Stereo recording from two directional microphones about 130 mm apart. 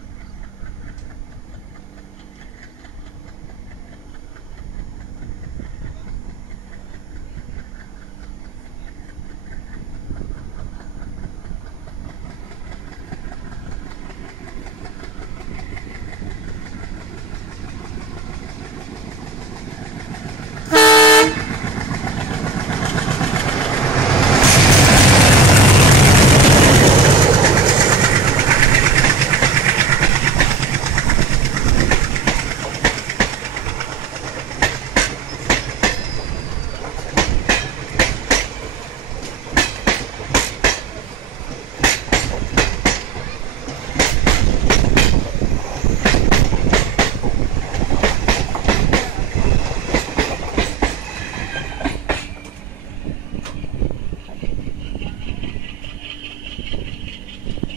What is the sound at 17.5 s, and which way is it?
Vehicle, 20° left (ahead or behind).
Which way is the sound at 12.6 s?
25° left (ahead or behind).